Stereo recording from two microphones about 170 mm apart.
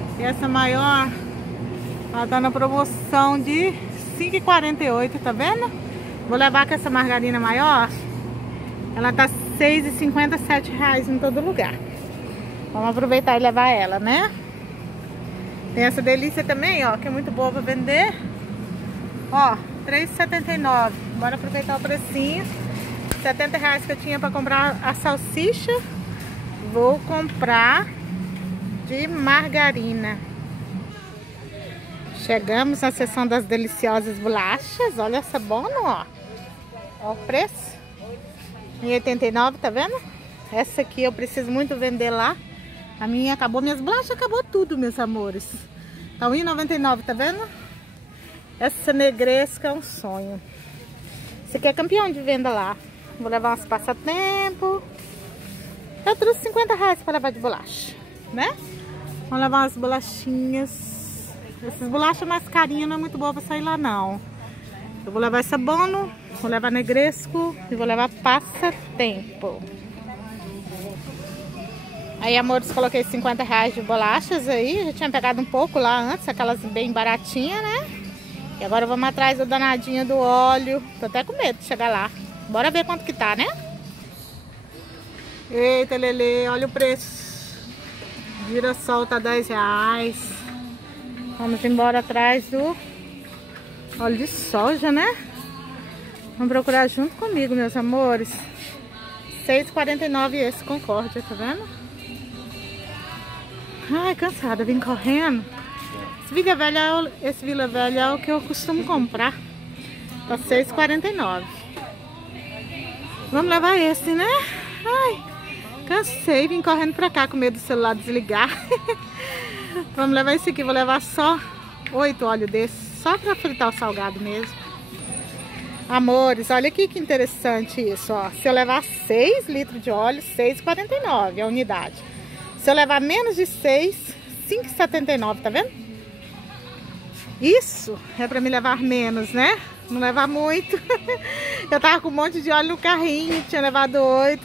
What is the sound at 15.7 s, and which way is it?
Speech, 10° right (ahead or behind).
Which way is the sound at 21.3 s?
25° right (ahead or behind).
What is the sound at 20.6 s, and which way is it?
Speech, 10° right (ahead or behind).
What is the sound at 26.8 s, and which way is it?
Speech, 5° right (ahead or behind).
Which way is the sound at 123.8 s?
Centre (ahead or behind).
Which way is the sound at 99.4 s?
5° left (ahead or behind).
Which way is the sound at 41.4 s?
5° left (ahead or behind).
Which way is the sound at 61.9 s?
5° left (ahead or behind).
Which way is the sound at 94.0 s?
10° left (ahead or behind).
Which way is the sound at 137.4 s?
Centre (ahead or behind).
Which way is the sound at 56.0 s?
10° left (ahead or behind).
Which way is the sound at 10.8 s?
15° left (ahead or behind).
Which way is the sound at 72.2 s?
Centre (ahead or behind).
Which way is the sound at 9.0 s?
Centre (ahead or behind).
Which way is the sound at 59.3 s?
10° left (ahead or behind).